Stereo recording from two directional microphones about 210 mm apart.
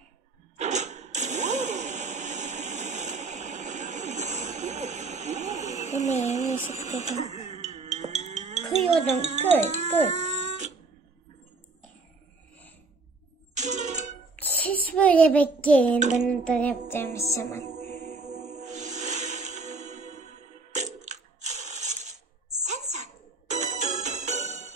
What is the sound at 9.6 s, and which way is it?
Speech, 35° right (ahead or behind).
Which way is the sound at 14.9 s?
5° left (ahead or behind).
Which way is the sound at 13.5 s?
35° right (ahead or behind).